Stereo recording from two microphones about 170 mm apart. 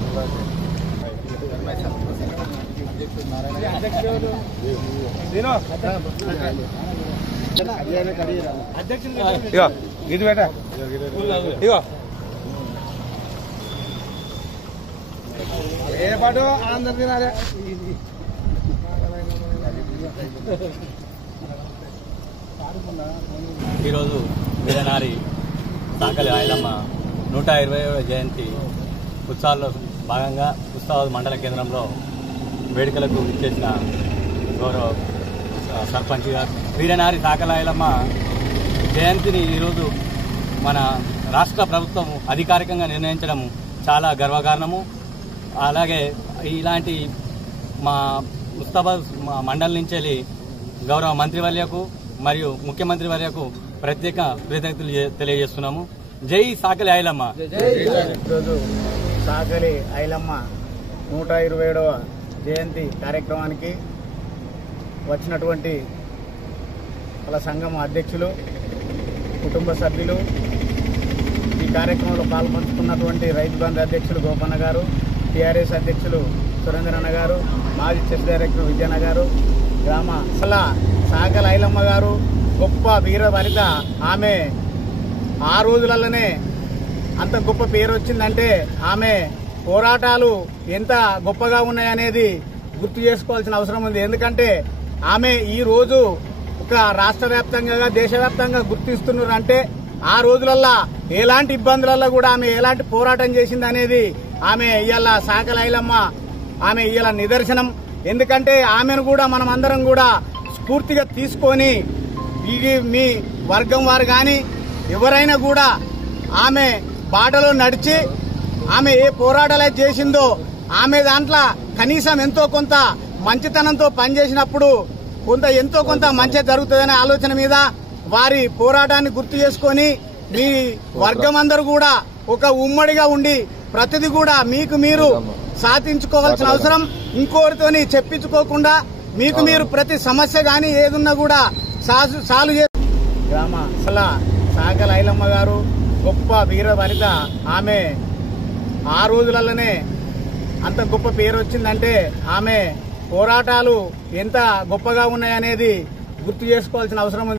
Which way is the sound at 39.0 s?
10° left (ahead or behind).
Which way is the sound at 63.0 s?
10° left (ahead or behind).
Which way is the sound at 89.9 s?
10° left (ahead or behind).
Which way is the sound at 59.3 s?
10° left (ahead or behind).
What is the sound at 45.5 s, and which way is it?
A man's voice, 10° left (ahead or behind).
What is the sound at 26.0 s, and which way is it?
Speech, 10° left (ahead or behind).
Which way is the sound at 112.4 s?
15° left (ahead or behind).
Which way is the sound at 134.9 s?
20° left (ahead or behind).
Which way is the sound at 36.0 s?
10° left (ahead or behind).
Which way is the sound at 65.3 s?
10° left (ahead or behind).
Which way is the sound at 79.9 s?
10° left (ahead or behind).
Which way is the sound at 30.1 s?
15° left (ahead or behind).